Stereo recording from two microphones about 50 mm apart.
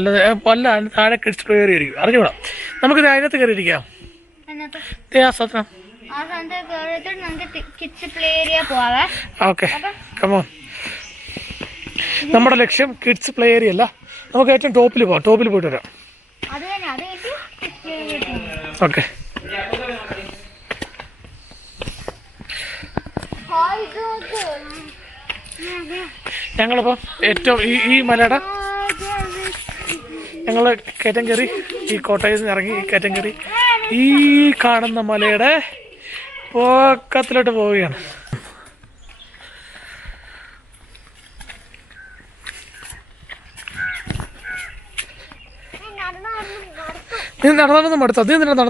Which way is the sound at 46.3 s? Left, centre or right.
Centre.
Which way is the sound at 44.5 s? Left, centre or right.
Centre.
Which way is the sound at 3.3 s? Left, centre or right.
Centre.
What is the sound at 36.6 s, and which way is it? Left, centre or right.
Speech, right.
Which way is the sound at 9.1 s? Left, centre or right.
Right.